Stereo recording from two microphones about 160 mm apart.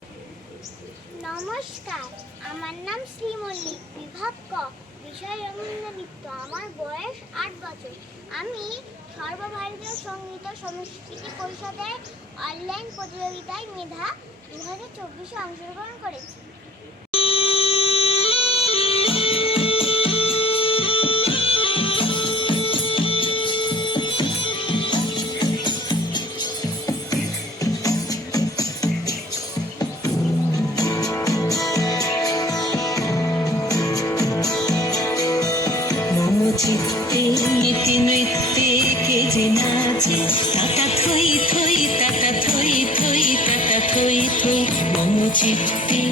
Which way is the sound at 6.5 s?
Centre (ahead or behind).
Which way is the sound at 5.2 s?
Centre (ahead or behind).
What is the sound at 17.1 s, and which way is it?
Music, 35° left (ahead or behind).